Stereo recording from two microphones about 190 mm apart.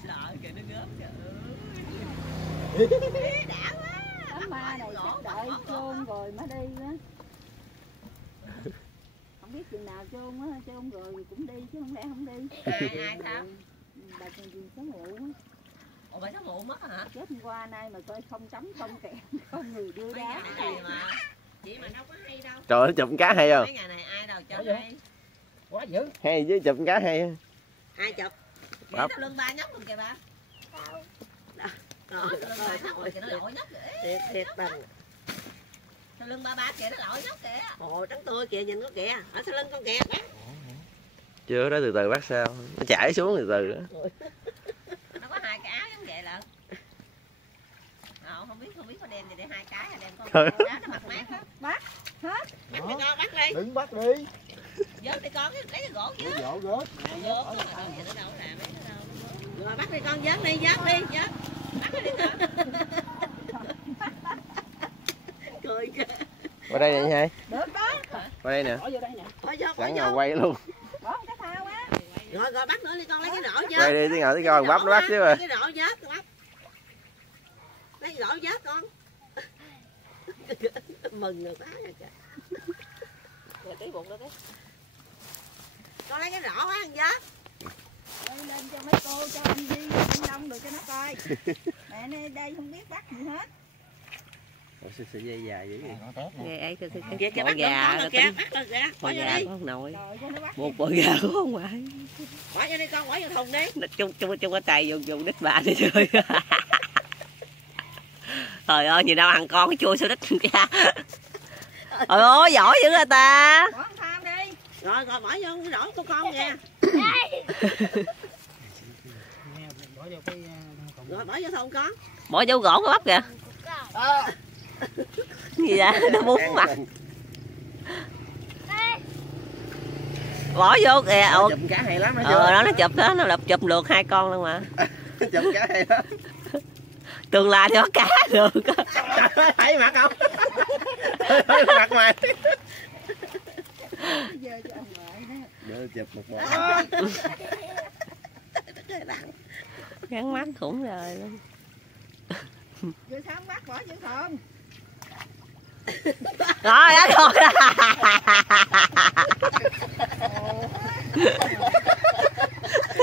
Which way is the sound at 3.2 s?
75° left (ahead or behind).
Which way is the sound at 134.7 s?
70° right (ahead or behind).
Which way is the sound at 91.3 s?
55° right (ahead or behind).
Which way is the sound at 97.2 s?
65° left (ahead or behind).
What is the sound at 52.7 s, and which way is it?
Speech, 55° left (ahead or behind).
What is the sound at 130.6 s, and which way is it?
Speech, 5° right (ahead or behind).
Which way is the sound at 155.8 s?
65° left (ahead or behind).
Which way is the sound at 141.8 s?
70° right (ahead or behind).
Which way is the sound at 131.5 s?
70° right (ahead or behind).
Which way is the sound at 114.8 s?
70° left (ahead or behind).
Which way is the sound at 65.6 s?
65° left (ahead or behind).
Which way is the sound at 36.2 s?
75° left (ahead or behind).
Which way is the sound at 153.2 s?
35° right (ahead or behind).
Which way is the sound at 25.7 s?
30° left (ahead or behind).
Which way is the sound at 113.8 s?
30° right (ahead or behind).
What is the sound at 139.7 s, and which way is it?
Speech, 70° right (ahead or behind).